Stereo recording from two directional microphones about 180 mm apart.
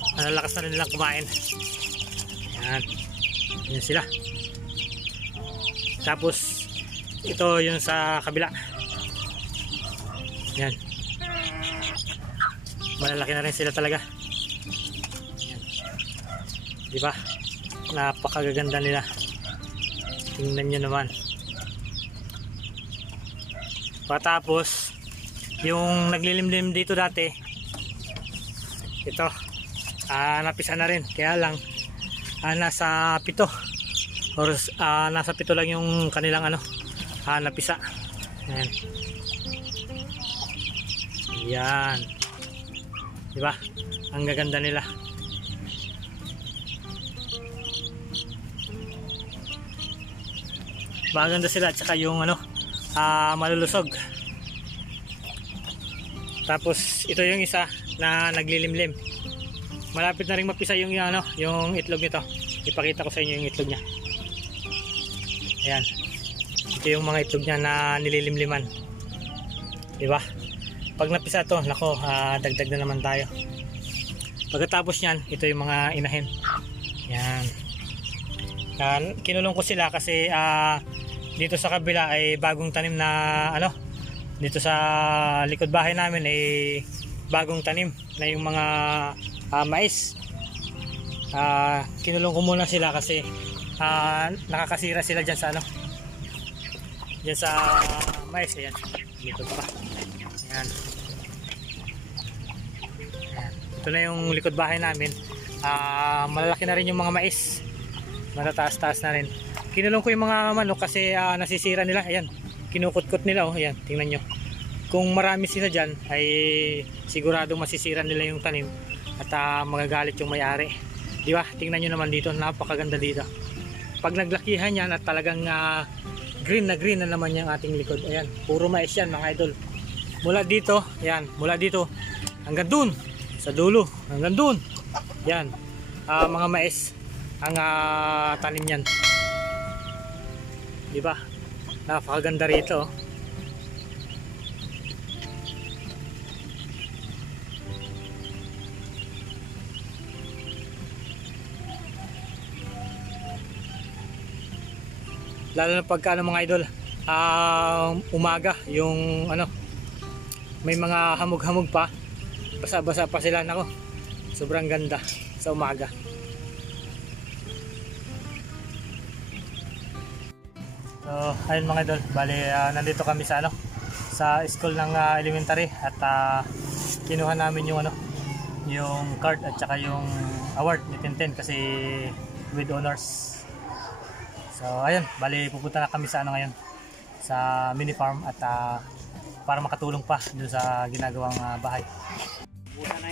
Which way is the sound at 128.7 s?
20° right (ahead or behind).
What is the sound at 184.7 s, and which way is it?
Speech, centre (ahead or behind).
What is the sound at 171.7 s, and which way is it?
Speech, centre (ahead or behind).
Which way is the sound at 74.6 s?
25° left (ahead or behind).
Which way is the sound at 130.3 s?
5° right (ahead or behind).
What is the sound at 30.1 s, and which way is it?
Speech, 10° left (ahead or behind).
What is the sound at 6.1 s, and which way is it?
Speech, 5° left (ahead or behind).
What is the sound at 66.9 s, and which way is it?
Speech, centre (ahead or behind).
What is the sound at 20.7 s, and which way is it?
Speech, 5° left (ahead or behind).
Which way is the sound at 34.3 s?
5° right (ahead or behind).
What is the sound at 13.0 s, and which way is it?
Speech, centre (ahead or behind).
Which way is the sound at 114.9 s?
20° left (ahead or behind).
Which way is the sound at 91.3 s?
10° left (ahead or behind).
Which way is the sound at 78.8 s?
Centre (ahead or behind).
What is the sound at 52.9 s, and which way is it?
Speech, 10° left (ahead or behind).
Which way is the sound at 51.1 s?
20° left (ahead or behind).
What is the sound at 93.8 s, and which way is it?
Speech, 15° left (ahead or behind).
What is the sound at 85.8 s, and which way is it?
Speech, 10° left (ahead or behind).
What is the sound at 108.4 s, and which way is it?
Speech, 10° left (ahead or behind).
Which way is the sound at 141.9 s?
Centre (ahead or behind).